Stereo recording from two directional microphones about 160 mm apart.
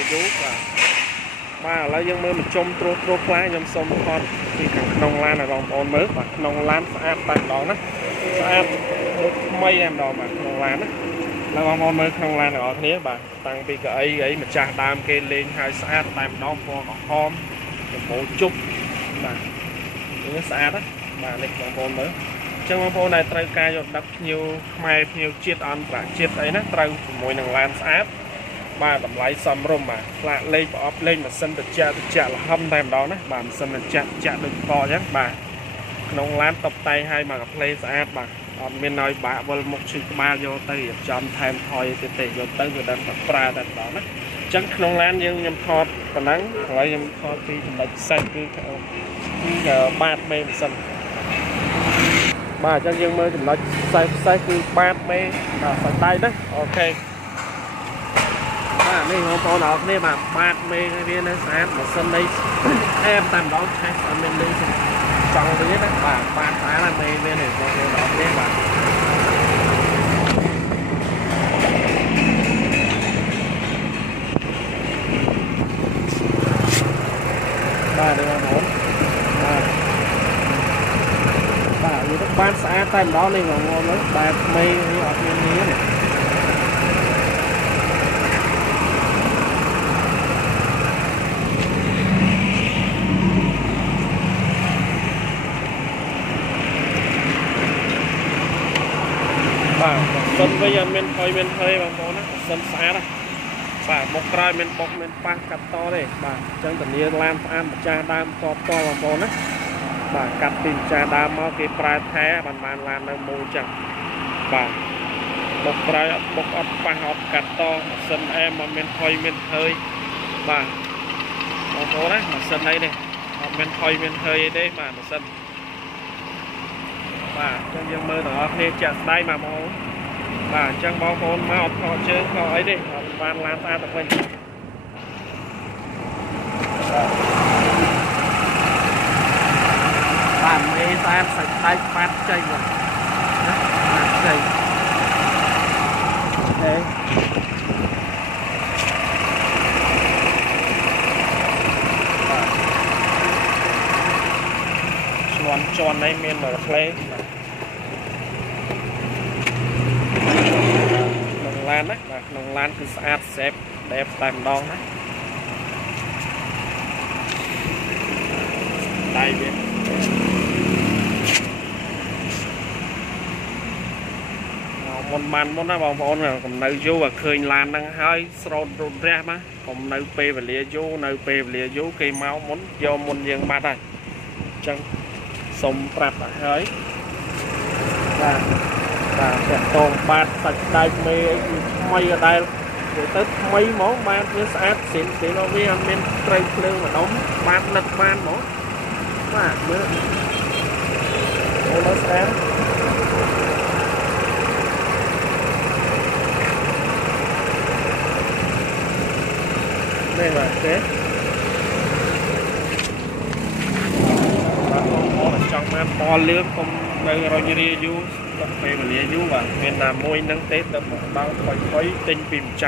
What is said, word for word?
vô và mà lại dân mơ mình trông trô trô quá nhom xôm con thì thằng nông lan là rồng bồn mới và nông lan áp tặng đó nó áp mây em đó mà nông lan á là rồng bồn mới nông lan ở thế bà tăng vì cái ấy ấy mà cha đam kê lên hai sát tam đó con hôm một chút mà những xã đó mà lịch rồng bồn mới trong rồng bồn này trai ca cho đắp nhiều mai nhiều chiết ăn và chiết ấy nó trai mùi nông lan áp mà làm lái xâm rôm mà lại lên và ốp lên mà sân được chạ được chạ là hâm thêm đó nè bà sân được chạ chạ được to nhé bà nông lan tập tay hai mà gặp lên sẽ bà còn bên nói bà vô một chữ ba vô tay chọn thêm thôi thì tỷ vô tới người đang tập ra đặt đó nè chắc nông lan nhưng nhầm thọt còn nắng rồi nhầm thọt thì mình xanh cứ theo bát mê sân bà chắc dương mơ thì nói xanh xanh cứ bát mê là phải tay đấy ok này không có nó đây mà bát mê cái viên nó sáng một sân đây em tạm đó hay ở bên đây trong cái đấy và bát phá là mê viên này có nó đấy mà ba đây là bốn ba như các bát xã tạm đó nên là ngon lắm bát mê ở bênนี้này bà sân bây giờ mình thôi mình hơi bằng bố nó sân xá đây bà một cài mình bọc mình pha cắt to đây bà chân tự nhiên làm ăn một cha đam to to bằng bố nó bà cắt tìm cha đam mau cái prai thế bàn bàn làm đang mù chẳng bà một cài bọc ấp pha học cắt to sân em mà mình thôi mình hơi bà bằng bố đấy mà sân đây này mình thôi mình hơi đây mà mà sân bà chân dân mơ đó nên chặt tay mà mong bà chân bao con mau họ chơi họ ấy đi họ bàn làm ta tập mình bàn mê ta sạch tay phát chay rồi phát chay đấy tròn tròn này miền mở play nông lan đấy nông lan cứ sạch xếp đẹp tạm đong đấy đây biết một màn một nó vào vốn rồi còn nơi vô và khơi lan đang hơi sồn rụt ra mà còn nơi pe và lìa vô nơi pe và lìa vô cây máu muốn do muốn riêng ba đây chân sông prap lại hơi và và sẽ tồn bát sạch tay mê mây ở đây để tới mấy món ban với sát xịn xịn nó với anh bên tray lêu mà đóng bát lật ban món mà mới nó sáng đây là thế trong mà to lưỡng không đây rồi như đi du tập về mà lìa du và miền Nam môi nâng tết tập một bao quay quay tinh phim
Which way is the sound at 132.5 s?
5° right (ahead or behind).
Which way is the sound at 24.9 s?
5° right (ahead or behind).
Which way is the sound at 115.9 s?
5° right (ahead or behind).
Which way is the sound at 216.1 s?
15° right (ahead or behind).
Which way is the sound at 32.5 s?
5° right (ahead or behind).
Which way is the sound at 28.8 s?
15° right (ahead or behind).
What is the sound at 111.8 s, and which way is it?
Speech, 10° right (ahead or behind).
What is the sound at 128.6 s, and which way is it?
Speech, centre (ahead or behind).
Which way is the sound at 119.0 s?
10° right (ahead or behind).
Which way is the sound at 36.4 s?
5° left (ahead or behind).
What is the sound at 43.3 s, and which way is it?
Speech, 10° left (ahead or behind).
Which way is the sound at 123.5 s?
Centre (ahead or behind).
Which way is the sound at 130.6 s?
5° left (ahead or behind).